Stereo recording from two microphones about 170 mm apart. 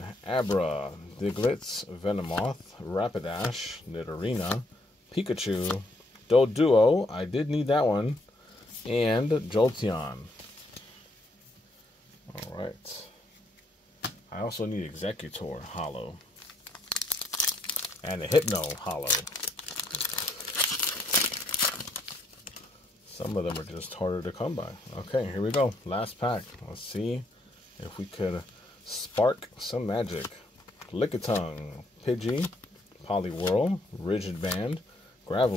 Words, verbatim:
Abra, Diglett, Venomoth, Rapidash, Nidorina, Pikachu, Doduo, I did need that one, and Jolteon. Alright. I also need Executor Hollow. And a Hypno Hollow. Some of them are just harder to come by. Okay, here we go. Last pack. Let's see if we could spark some magic. Lickitung, Pidgey, Poliwhirl, Rigid Band, Gravel.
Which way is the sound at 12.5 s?
25° left (ahead or behind).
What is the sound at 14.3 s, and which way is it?
Speech, 55° left (ahead or behind).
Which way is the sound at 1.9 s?
30° left (ahead or behind).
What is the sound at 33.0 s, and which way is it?
A man's voice, 35° left (ahead or behind).